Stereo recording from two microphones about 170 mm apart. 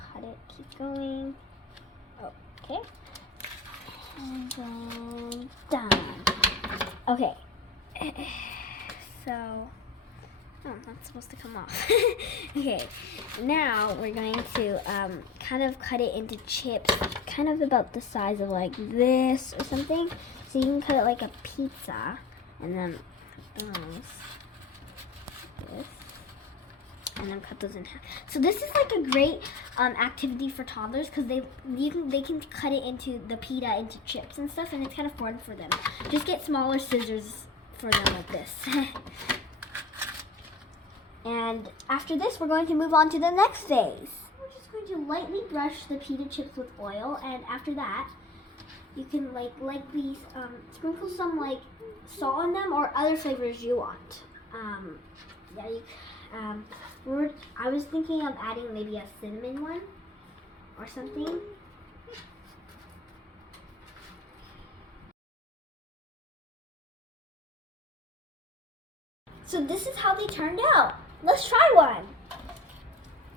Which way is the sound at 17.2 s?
50° left (ahead or behind).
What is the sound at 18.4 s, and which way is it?
Speech, 45° left (ahead or behind).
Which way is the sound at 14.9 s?
70° left (ahead or behind).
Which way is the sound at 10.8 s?
70° left (ahead or behind).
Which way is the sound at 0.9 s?
45° left (ahead or behind).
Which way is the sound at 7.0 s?
45° left (ahead or behind).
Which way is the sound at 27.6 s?
65° left (ahead or behind).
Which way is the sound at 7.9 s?
50° left (ahead or behind).